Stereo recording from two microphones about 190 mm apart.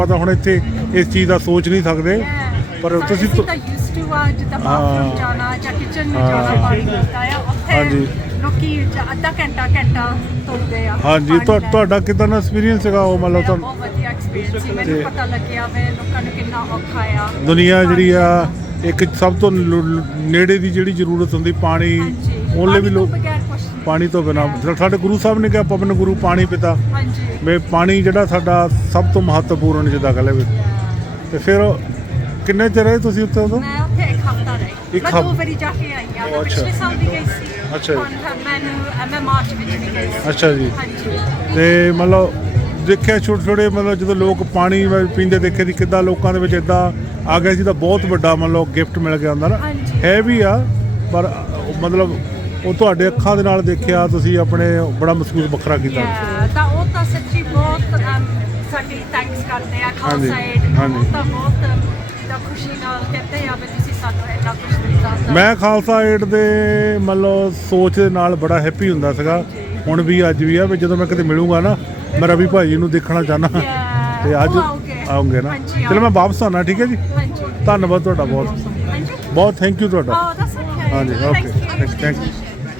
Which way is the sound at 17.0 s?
5° right (ahead or behind).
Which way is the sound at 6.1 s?
Centre (ahead or behind).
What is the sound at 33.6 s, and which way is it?
A woman's voice, centre (ahead or behind).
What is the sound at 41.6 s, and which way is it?
Speech, 10° right (ahead or behind).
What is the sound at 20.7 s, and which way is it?
A man's voice, 10° right (ahead or behind).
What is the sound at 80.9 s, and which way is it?
Speech, 5° right (ahead or behind).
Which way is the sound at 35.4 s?
Centre (ahead or behind).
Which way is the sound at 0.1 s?
20° right (ahead or behind).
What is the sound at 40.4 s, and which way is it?
A man's voice, 10° right (ahead or behind).